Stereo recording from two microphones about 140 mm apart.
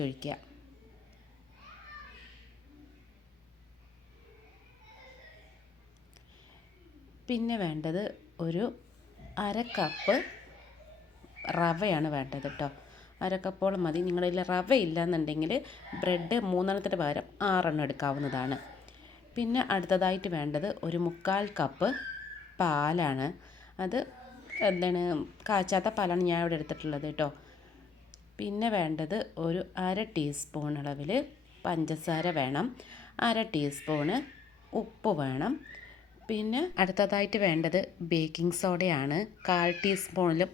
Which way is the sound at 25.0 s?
15° left (ahead or behind).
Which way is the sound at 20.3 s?
20° left (ahead or behind).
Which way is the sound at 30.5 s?
10° left (ahead or behind).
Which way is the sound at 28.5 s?
15° left (ahead or behind).